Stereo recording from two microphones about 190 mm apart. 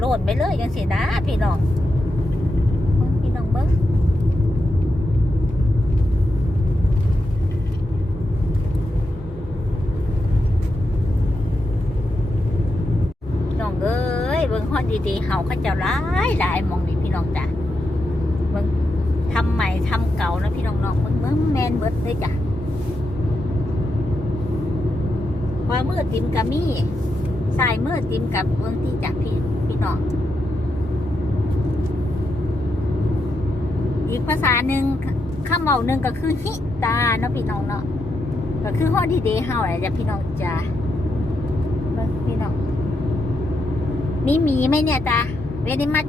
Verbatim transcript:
โน่นไปเลยจังสินะพี่น้องพี่น้องเบิ้งน้องเอ้ยเบิ้งฮอดดีๆเฮาเขาเจ้าหลายหลายมองนี่พี่น้องจ้ะเบิ้งทำใหม่ทำเก่านะพี่น้องๆเบิ้งเบิ้งแมนเบิดเลยจ้ะขวามือติมกับมี่สายมือติมกับเบิ้งที่จากพี่พี่น้องอีกภาษาหนึ่งข้ามเมาหนึ่งก็คือฮิตาเนาะพี่น้องเนาะก็คือฮอดดีเดย์เฮาอะไรจ้ะพี่น้องจ้ะเบิ้งพี่น้องมีหมีไหมเนี่ยจ้ะเวนิมัด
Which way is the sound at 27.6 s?
15° left (ahead or behind).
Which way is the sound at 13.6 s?
5° left (ahead or behind).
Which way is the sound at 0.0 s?
Centre (ahead or behind).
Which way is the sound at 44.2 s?
10° left (ahead or behind).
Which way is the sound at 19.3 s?
5° left (ahead or behind).